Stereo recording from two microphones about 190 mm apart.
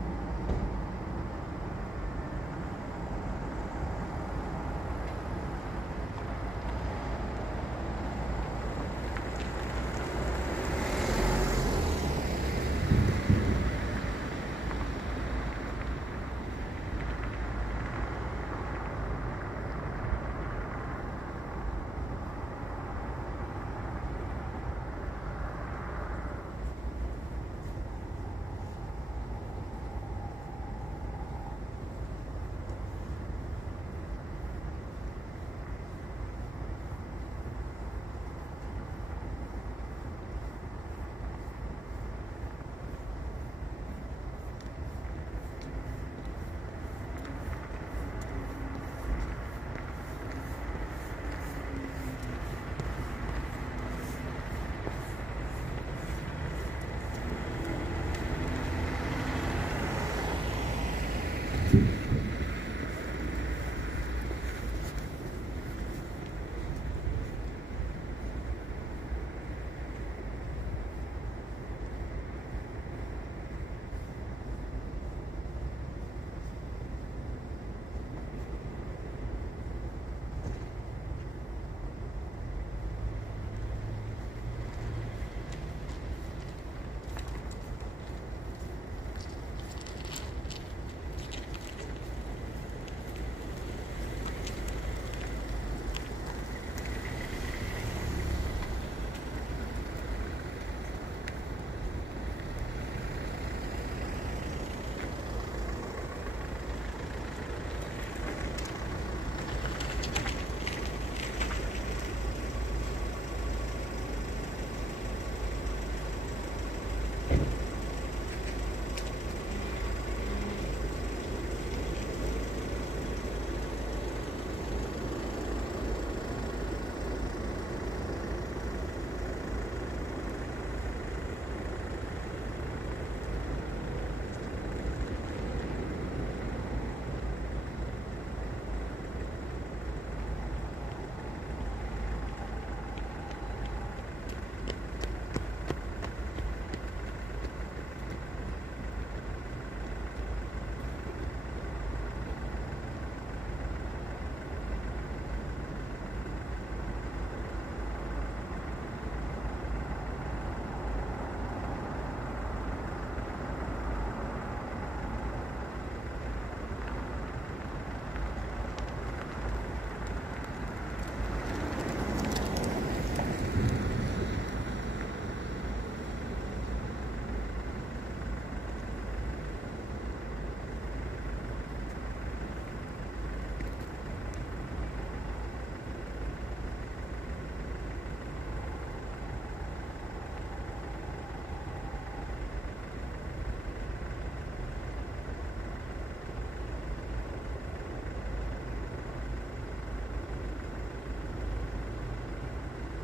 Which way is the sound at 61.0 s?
55° right (ahead or behind).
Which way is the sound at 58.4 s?
5° left (ahead or behind).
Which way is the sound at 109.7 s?
30° left (ahead or behind).